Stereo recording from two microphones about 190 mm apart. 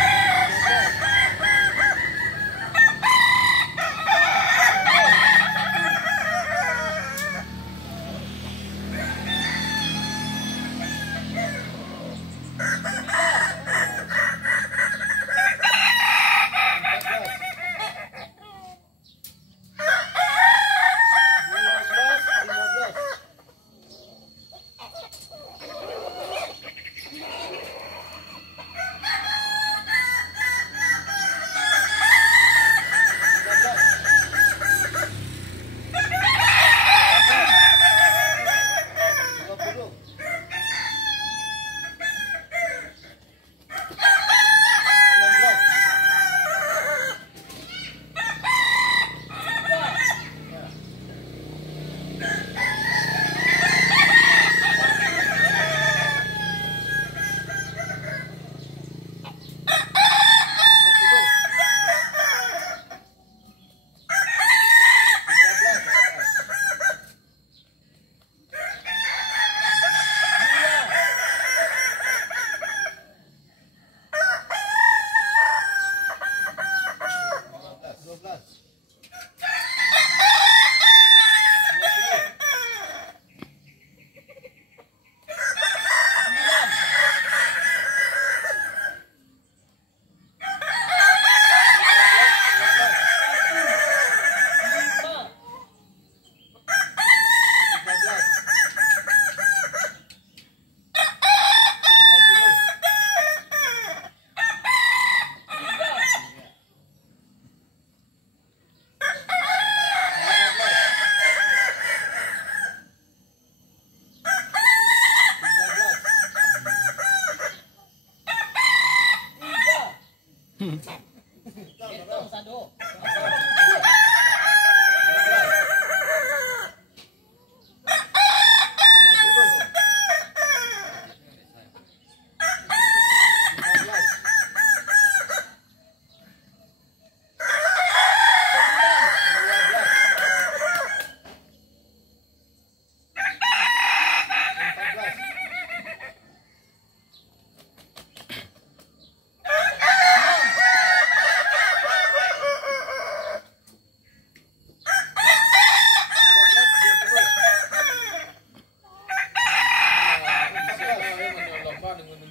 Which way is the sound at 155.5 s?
25° right (ahead or behind).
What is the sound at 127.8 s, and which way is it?
Chicken, 20° right (ahead or behind).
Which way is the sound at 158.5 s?
5° left (ahead or behind).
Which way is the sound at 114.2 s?
20° left (ahead or behind).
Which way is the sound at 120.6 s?
5° left (ahead or behind).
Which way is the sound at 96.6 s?
20° left (ahead or behind).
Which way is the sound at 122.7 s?
60° left (ahead or behind).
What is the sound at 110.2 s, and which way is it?
Chicken, 60° left (ahead or behind).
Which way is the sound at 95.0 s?
35° left (ahead or behind).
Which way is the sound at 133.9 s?
20° left (ahead or behind).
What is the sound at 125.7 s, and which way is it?
Chicken, 15° right (ahead or behind).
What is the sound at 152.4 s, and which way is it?
Chicken, 5° left (ahead or behind).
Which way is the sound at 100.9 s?
25° right (ahead or behind).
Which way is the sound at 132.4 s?
20° left (ahead or behind).